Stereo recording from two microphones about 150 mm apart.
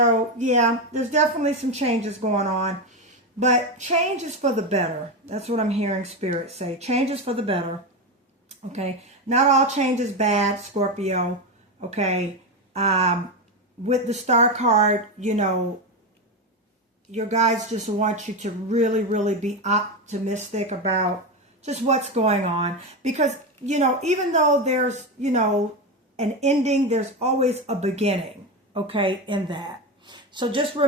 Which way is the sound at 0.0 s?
50° right (ahead or behind).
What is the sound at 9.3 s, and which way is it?
A woman's voice, 50° right (ahead or behind).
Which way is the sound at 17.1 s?
50° right (ahead or behind).